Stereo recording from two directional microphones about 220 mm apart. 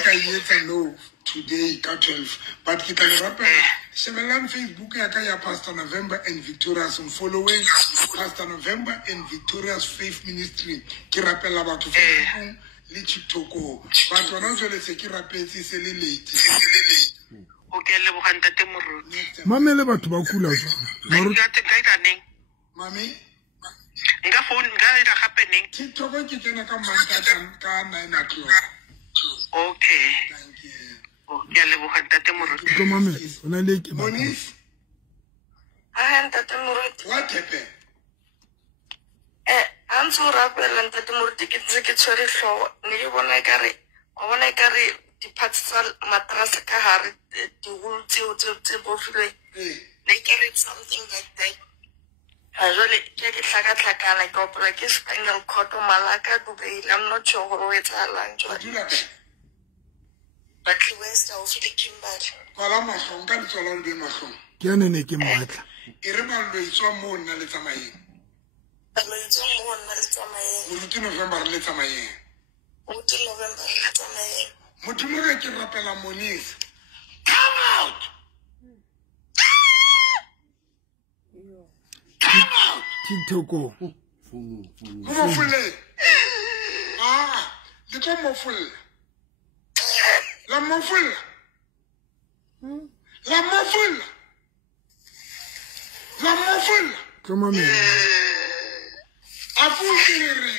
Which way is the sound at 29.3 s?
40° left (ahead or behind).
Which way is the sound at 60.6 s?
40° left (ahead or behind).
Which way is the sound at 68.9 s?
40° left (ahead or behind).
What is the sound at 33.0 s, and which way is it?
A man's voice, 5° right (ahead or behind).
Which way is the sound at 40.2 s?
40° left (ahead or behind).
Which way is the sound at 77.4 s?
40° left (ahead or behind).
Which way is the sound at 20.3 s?
Centre (ahead or behind).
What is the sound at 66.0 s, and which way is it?
A woman's voice, 40° left (ahead or behind).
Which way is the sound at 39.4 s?
40° left (ahead or behind).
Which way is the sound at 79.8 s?
40° left (ahead or behind).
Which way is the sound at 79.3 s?
40° left (ahead or behind).